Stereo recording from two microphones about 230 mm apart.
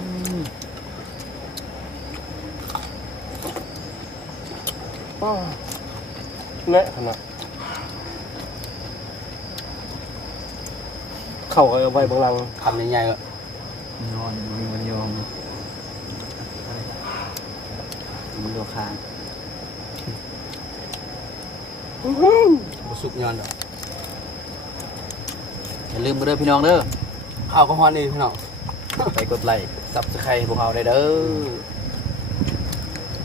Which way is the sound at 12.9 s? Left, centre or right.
Centre.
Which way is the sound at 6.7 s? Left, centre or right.
Centre.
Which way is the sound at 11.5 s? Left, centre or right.
Centre.